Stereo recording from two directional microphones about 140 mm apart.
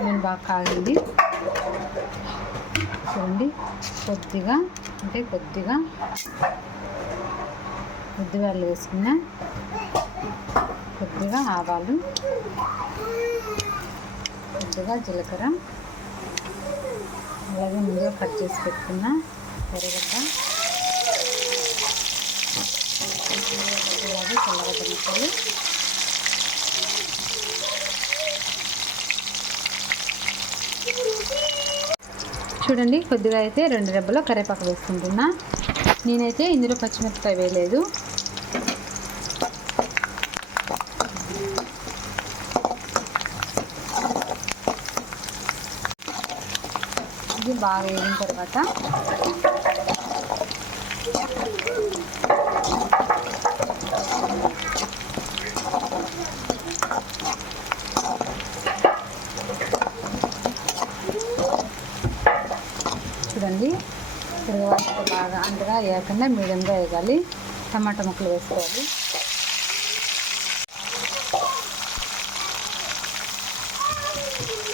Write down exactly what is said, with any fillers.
నేను బాగా కాగింది చూడండి. కొద్దిగా అంటే కొద్దిగా ఉద్దివాళ్ళు వేసుకున్నా, కొద్దిగా ఆవాలు, కొద్దిగా జీలకర్ర, అలాగే ముందుగా కట్ చేసి పెట్టుకున్న ఎర్రగడ్డ, అలాగే తెల్లగడ్డ ముక్కలు, చూడండి. కొద్దిగా అయితే రెండు రెబ్బల కరివేపాకు వేసుకుంటున్నా. నేనైతే ఇందులో పచ్చిమిరపకాయ వేయలేదు. ఇది బాగా వేగిన తర్వాత చూడండి తరువాత బాగా అంతగా వేయకుండా మీడియంగా వేయాలి. టమాటా ముక్కలు వేసుకోవాలి.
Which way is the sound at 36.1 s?
25° right (ahead or behind).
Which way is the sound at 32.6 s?
10° right (ahead or behind).